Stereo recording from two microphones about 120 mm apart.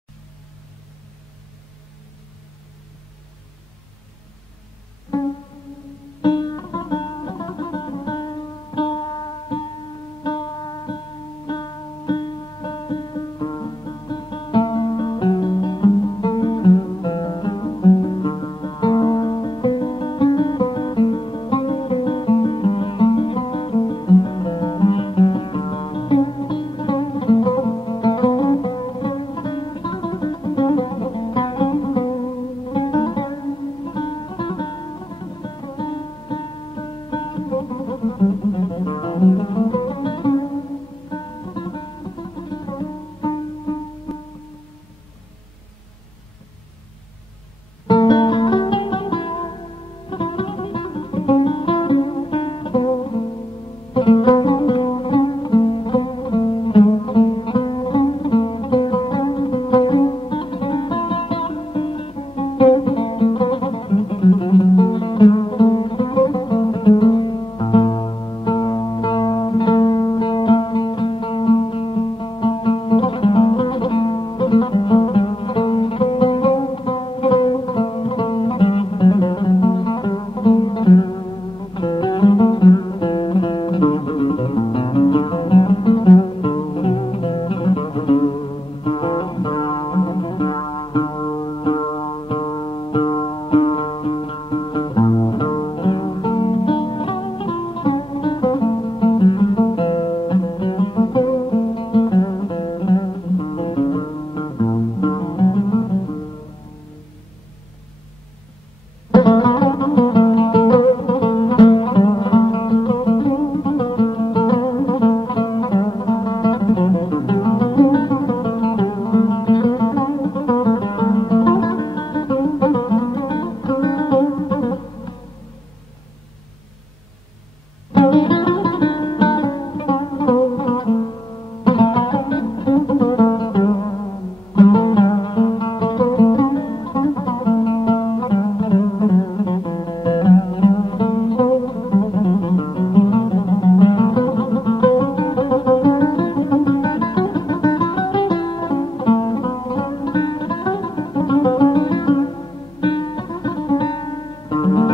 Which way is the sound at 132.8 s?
40° left (ahead or behind).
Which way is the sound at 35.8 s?
45° left (ahead or behind).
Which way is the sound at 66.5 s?
40° left (ahead or behind).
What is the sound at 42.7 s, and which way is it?
Music, 40° left (ahead or behind).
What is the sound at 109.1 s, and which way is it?
Music, 35° left (ahead or behind).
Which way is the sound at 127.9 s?
45° left (ahead or behind).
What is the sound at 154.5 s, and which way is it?
Music, 40° left (ahead or behind).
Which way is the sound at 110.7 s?
45° left (ahead or behind).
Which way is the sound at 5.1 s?
35° left (ahead or behind).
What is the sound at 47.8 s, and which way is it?
Music, 40° left (ahead or behind).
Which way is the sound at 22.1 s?
45° left (ahead or behind).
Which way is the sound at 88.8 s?
45° left (ahead or behind).